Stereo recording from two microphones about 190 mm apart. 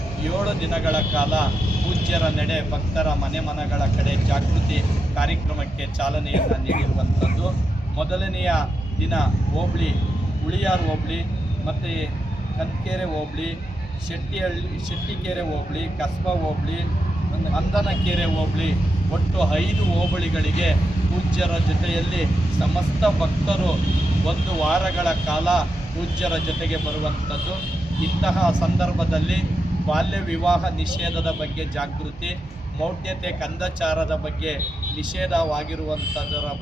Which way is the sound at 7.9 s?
Centre (ahead or behind).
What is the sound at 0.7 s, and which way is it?
Speech, 10° right (ahead or behind).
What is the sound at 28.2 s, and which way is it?
Speech, 5° right (ahead or behind).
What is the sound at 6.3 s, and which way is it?
Speech, 40° left (ahead or behind).